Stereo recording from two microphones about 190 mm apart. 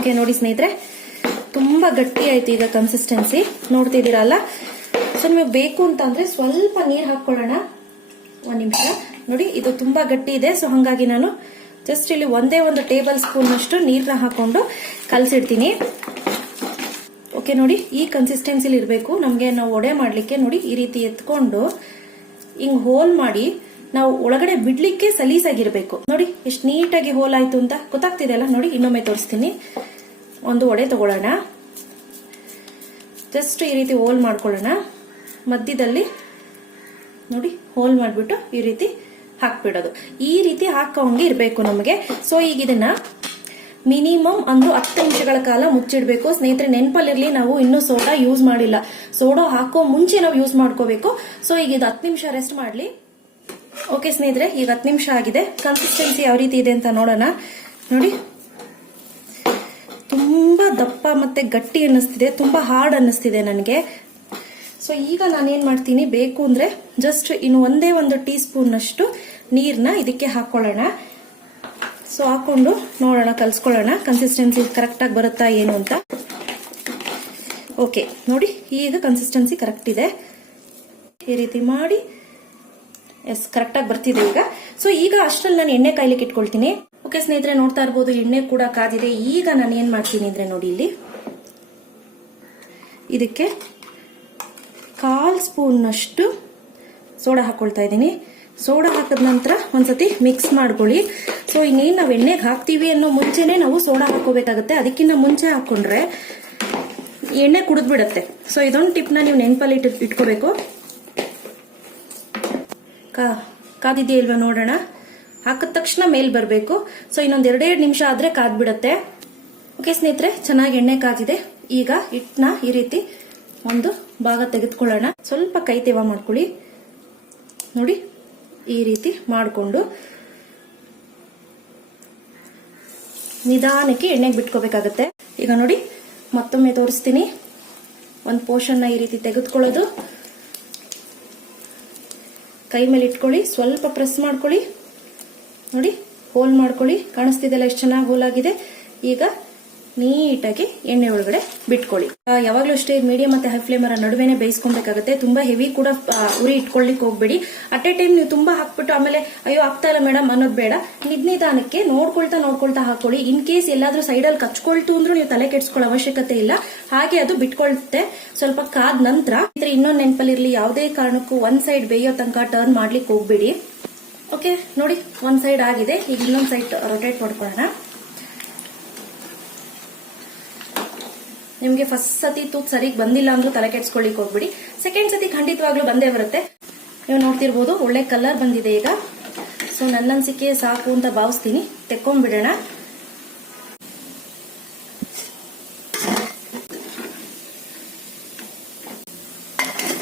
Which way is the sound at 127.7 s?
45° right (ahead or behind).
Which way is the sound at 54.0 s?
45° right (ahead or behind).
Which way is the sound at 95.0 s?
45° right (ahead or behind).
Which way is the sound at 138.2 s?
40° right (ahead or behind).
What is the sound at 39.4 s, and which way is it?
A woman's voice, 40° right (ahead or behind).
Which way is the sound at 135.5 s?
55° right (ahead or behind).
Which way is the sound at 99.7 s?
50° right (ahead or behind).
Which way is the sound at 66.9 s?
45° right (ahead or behind).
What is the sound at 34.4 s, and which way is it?
A woman's voice, 40° right (ahead or behind).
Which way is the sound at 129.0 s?
45° right (ahead or behind).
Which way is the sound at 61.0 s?
45° right (ahead or behind).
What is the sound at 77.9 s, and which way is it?
Speech, 45° right (ahead or behind).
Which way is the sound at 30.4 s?
40° right (ahead or behind).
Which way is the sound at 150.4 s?
50° right (ahead or behind).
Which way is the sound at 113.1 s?
45° right (ahead or behind).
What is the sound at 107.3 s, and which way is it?
Speech, 60° right (ahead or behind).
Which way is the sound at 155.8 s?
45° right (ahead or behind).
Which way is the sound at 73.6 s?
45° right (ahead or behind).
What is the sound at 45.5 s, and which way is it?
A woman's voice, 45° right (ahead or behind).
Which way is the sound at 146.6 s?
40° right (ahead or behind).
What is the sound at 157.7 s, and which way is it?
A woman's voice, 50° right (ahead or behind).